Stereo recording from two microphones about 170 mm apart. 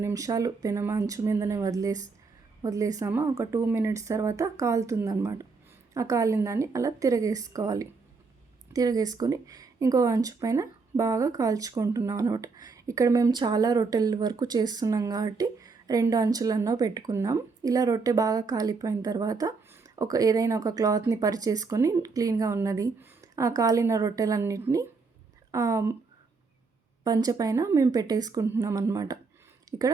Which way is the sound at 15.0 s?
20° right (ahead or behind).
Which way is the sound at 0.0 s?
20° right (ahead or behind).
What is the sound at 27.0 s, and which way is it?
A woman's voice, 20° right (ahead or behind).